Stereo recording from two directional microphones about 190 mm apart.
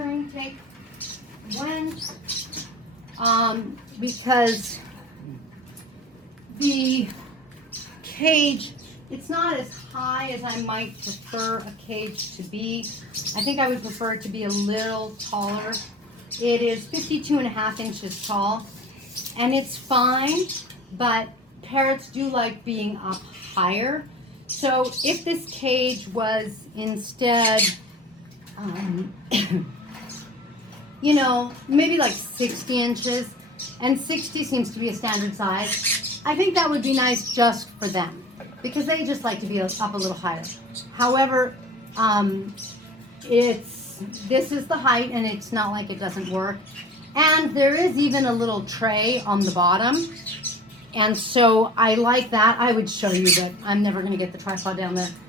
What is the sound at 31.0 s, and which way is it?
A woman's voice, 25° right (ahead or behind).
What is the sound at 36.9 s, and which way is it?
A woman's voice, 20° right (ahead or behind).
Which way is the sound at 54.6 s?
10° right (ahead or behind).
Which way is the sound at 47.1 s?
20° right (ahead or behind).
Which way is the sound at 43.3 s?
30° right (ahead or behind).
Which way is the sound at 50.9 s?
25° right (ahead or behind).